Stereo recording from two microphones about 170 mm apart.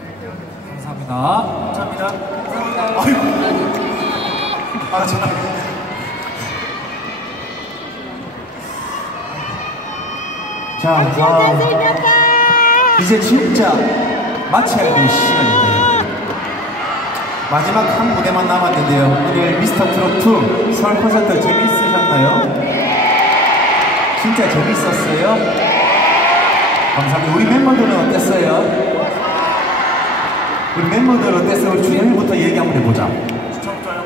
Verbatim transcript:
감사합니다. 감사합니다. 감사합니다. 아이고. 아, 좋다. 자, 와. 이제 진짜 마쳐야 될 시간인데요. 마지막 한 무대만 남았는데요. 오늘 미스터 트롯 투 설 콘서트 재밌으셨나요? 진짜 재밌었어요? 감사합니다. 우리 멤버들은 어땠어요? 우리 멤버들 어땠어요? 우리 준영이부터 얘기 한번 해보자.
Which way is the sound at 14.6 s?
45° left (ahead or behind).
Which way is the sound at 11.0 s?
45° left (ahead or behind).